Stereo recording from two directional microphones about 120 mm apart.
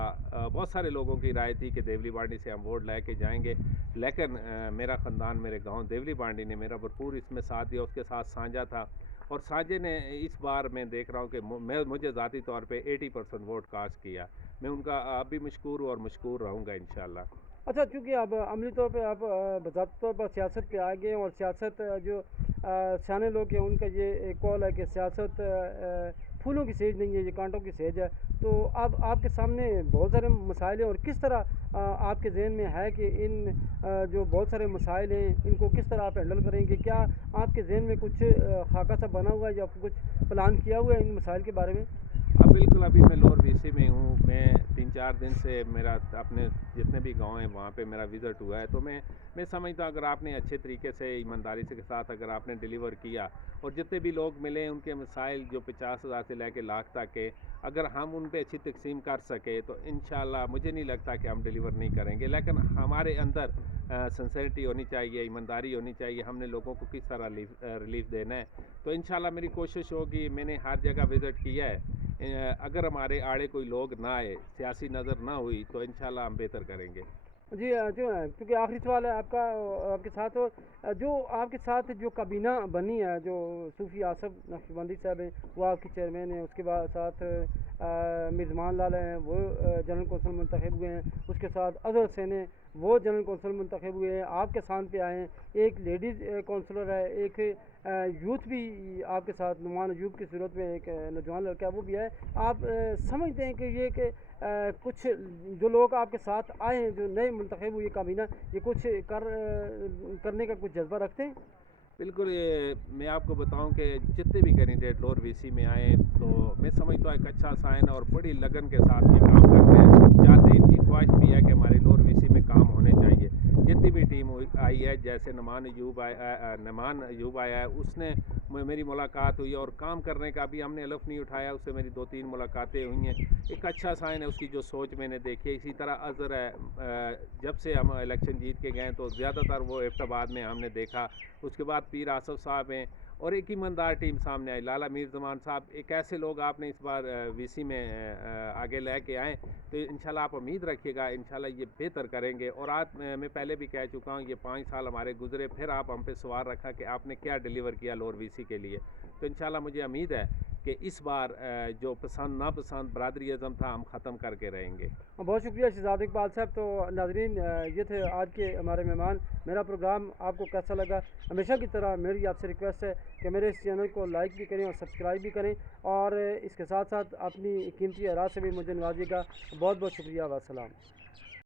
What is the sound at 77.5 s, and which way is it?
Speech, 20° right (ahead or behind).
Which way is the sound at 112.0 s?
35° left (ahead or behind).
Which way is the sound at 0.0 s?
35° left (ahead or behind).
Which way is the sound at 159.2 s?
30° left (ahead or behind).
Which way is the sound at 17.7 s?
20° right (ahead or behind).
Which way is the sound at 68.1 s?
35° left (ahead or behind).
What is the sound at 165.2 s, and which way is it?
Speech, 25° right (ahead or behind).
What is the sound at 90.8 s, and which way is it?
Speech, 15° right (ahead or behind).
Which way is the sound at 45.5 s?
35° left (ahead or behind).